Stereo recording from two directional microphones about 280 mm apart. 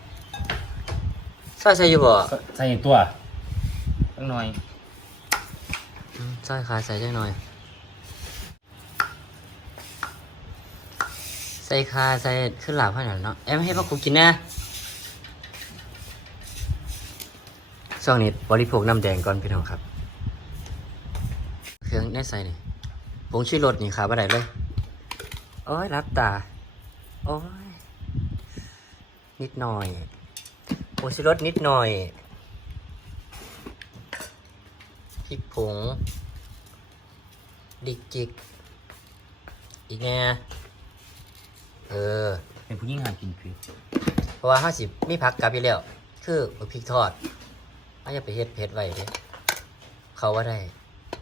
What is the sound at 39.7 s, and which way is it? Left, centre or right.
Speech, centre.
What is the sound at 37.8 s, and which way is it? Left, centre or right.
Speech, centre.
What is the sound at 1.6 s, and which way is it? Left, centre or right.
Speech, centre.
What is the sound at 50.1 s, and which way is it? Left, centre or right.
Speech, centre.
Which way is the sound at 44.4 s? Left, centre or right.
Centre.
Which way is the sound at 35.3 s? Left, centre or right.
Centre.